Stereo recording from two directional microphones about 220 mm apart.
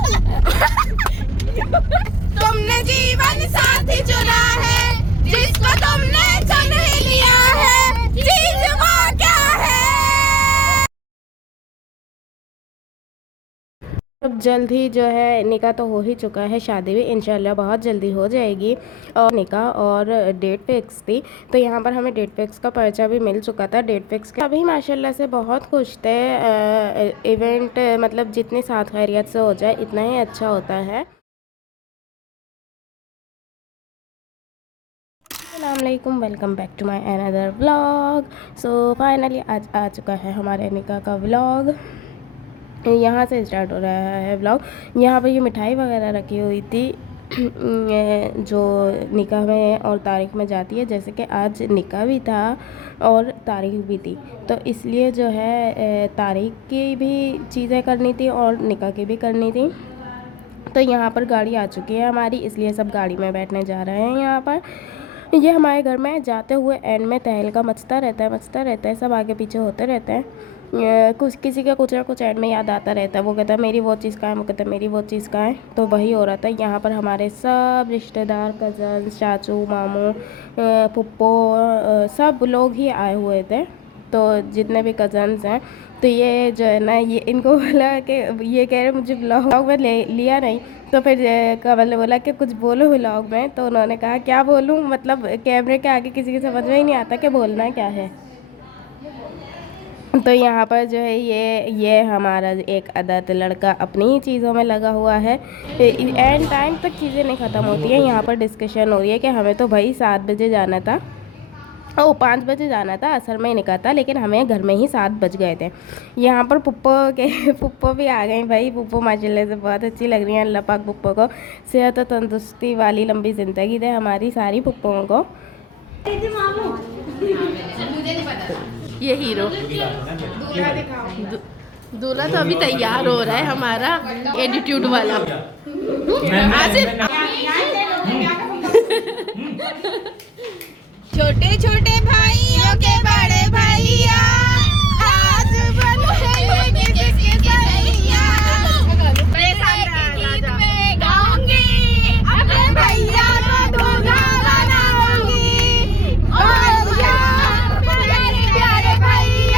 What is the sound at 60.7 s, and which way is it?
A woman's voice, 40° left (ahead or behind).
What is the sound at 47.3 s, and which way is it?
A woman's voice, 45° left (ahead or behind).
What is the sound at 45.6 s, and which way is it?
A woman's voice, 45° left (ahead or behind).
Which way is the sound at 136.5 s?
5° right (ahead or behind).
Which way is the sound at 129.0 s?
10° right (ahead or behind).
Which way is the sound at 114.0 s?
45° left (ahead or behind).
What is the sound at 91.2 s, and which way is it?
Speech, 45° left (ahead or behind).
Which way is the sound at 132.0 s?
15° right (ahead or behind).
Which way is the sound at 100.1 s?
45° left (ahead or behind).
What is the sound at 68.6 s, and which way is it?
Speech, 45° left (ahead or behind).